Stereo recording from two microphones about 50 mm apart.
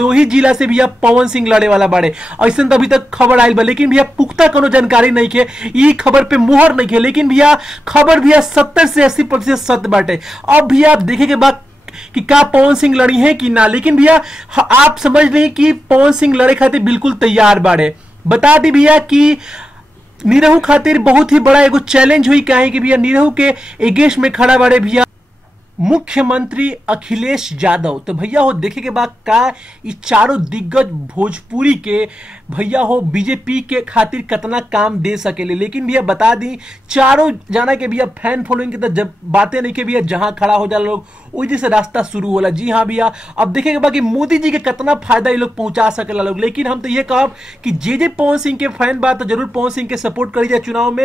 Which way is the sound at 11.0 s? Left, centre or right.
Centre.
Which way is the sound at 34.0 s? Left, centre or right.
Centre.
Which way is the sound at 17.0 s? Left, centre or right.
Centre.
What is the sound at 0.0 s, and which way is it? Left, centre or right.
Speech, centre.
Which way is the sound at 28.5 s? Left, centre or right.
Centre.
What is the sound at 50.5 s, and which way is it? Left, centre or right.
Speech, centre.